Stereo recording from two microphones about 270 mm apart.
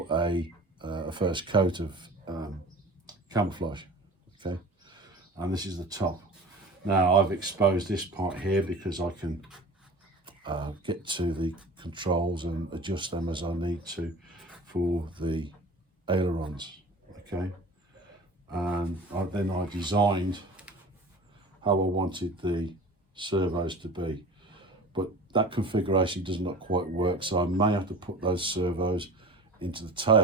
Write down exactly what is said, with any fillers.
a, uh, a first coat of um, camouflage. Okay, and this is the top. Now I've exposed this part here because I can uh, get to the controls and adjust them as I need to for the ailerons. Okay, and I, then I designed how I wanted the servos to be, but that configuration does not quite work, so I may have to put those servos into the tail.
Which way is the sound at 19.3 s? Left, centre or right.
Centre.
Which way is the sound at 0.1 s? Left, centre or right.
Centre.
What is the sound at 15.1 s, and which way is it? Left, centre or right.
Speech, centre.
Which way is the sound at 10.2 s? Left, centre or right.
Centre.